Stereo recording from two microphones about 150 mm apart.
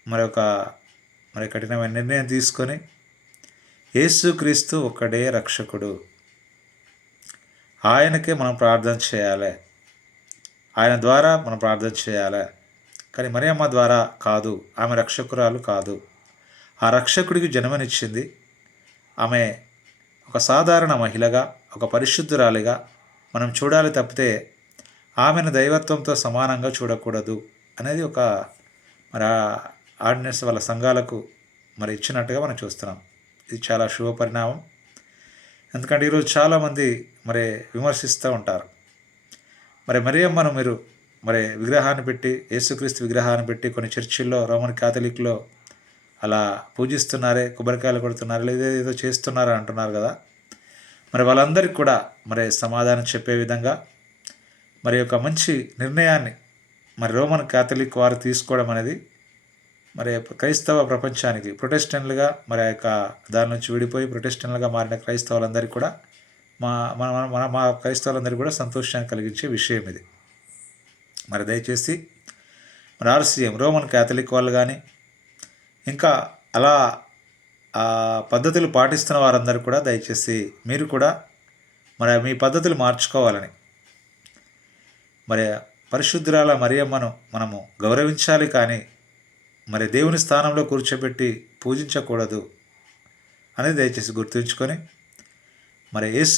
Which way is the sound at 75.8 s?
30° right (ahead or behind).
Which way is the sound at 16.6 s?
20° right (ahead or behind).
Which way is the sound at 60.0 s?
30° right (ahead or behind).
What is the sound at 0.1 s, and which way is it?
Speech, 30° right (ahead or behind).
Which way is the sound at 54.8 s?
30° right (ahead or behind).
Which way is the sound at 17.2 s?
25° right (ahead or behind).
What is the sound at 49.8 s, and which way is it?
Speech, 30° right (ahead or behind).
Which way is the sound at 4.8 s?
30° right (ahead or behind).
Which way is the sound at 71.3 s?
30° right (ahead or behind).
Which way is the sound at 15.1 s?
30° right (ahead or behind).